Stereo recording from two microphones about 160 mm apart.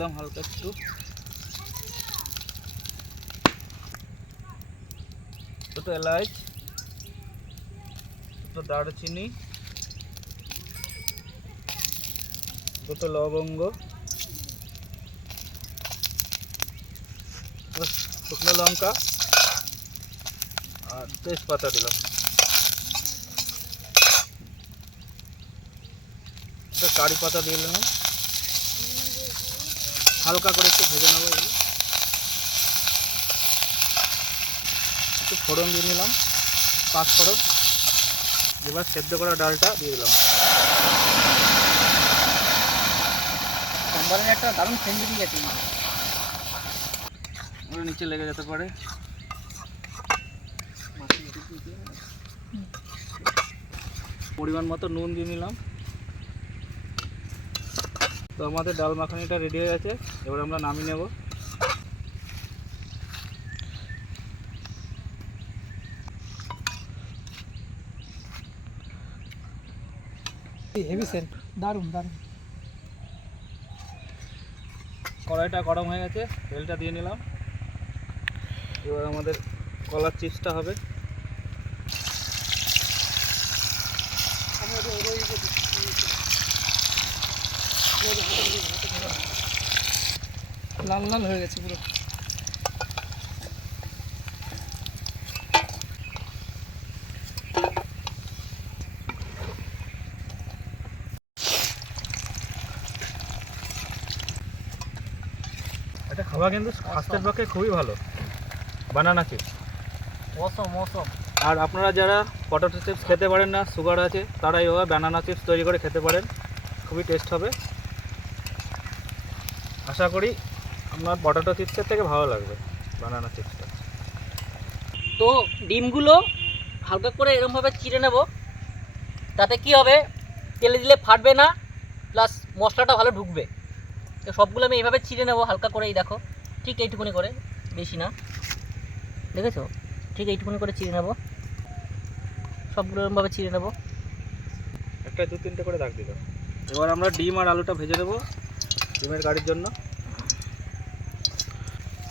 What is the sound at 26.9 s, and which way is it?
Speech, 25° left (ahead or behind).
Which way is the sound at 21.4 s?
25° left (ahead or behind).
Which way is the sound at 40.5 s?
20° left (ahead or behind).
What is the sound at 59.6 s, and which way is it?
Speech, 30° left (ahead or behind).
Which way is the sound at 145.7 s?
15° right (ahead or behind).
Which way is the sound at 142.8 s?
15° left (ahead or behind).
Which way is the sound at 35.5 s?
30° left (ahead or behind).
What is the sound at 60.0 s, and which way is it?
Speech, 15° left (ahead or behind).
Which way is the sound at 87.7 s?
35° left (ahead or behind).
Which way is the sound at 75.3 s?
30° left (ahead or behind).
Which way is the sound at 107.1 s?
25° right (ahead or behind).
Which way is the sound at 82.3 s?
20° left (ahead or behind).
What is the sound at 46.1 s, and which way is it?
Vehicle, 30° left (ahead or behind).